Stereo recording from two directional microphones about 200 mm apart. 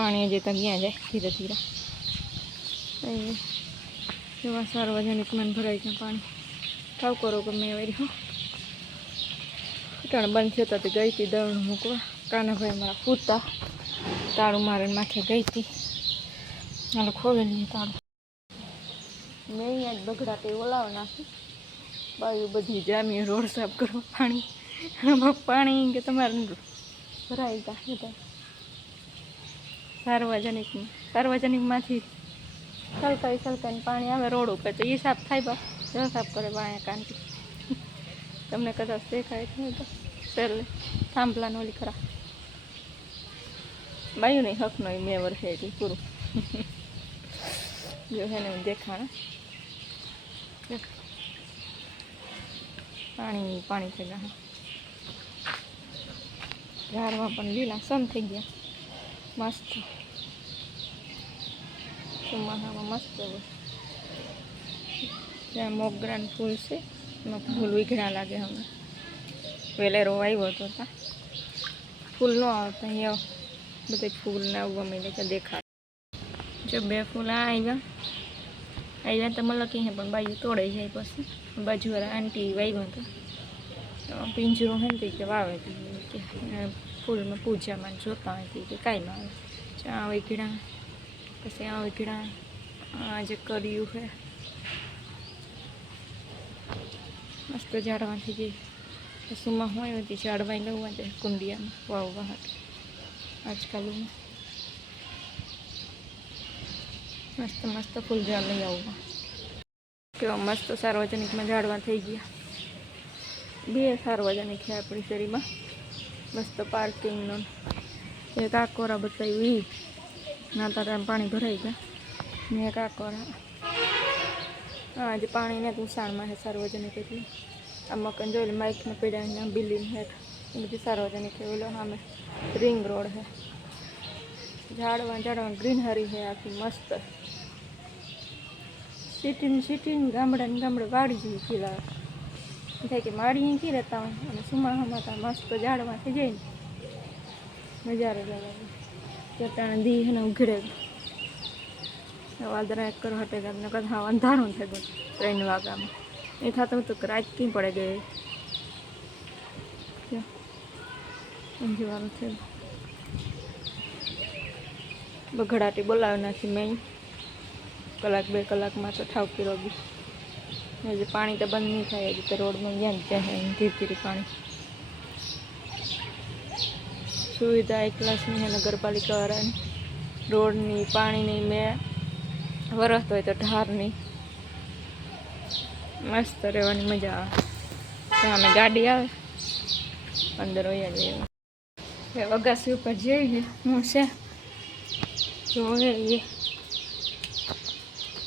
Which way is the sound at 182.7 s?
5° right (ahead or behind).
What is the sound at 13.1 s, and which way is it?
Speech, 25° left (ahead or behind).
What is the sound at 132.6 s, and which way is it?
Speech, 10° left (ahead or behind).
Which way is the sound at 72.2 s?
10° left (ahead or behind).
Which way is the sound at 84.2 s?
5° left (ahead or behind).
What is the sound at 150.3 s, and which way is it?
Speech, 15° left (ahead or behind).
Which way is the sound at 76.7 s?
5° left (ahead or behind).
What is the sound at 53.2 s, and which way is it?
Speech, 5° right (ahead or behind).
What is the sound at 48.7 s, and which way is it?
Speech, 10° left (ahead or behind).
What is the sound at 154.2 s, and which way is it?
Speech, 10° left (ahead or behind).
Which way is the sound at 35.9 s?
10° right (ahead or behind).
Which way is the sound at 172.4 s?
10° left (ahead or behind).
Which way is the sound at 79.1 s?
5° left (ahead or behind).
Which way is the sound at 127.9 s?
10° left (ahead or behind).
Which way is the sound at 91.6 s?
Centre (ahead or behind).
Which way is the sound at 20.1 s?
15° left (ahead or behind).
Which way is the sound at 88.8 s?
Centre (ahead or behind).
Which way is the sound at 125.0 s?
10° left (ahead or behind).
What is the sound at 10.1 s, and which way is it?
Speech, 5° left (ahead or behind).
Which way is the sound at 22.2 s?
25° left (ahead or behind).